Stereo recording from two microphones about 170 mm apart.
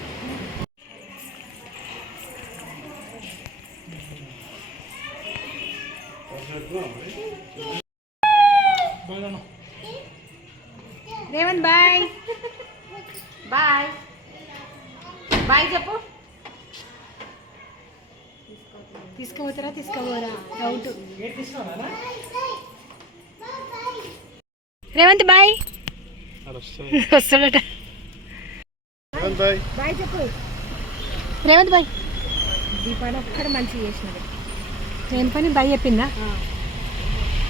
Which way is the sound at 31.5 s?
35° right (ahead or behind).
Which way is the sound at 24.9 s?
30° right (ahead or behind).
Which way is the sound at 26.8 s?
25° right (ahead or behind).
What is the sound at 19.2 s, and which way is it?
A woman's voice, 20° left (ahead or behind).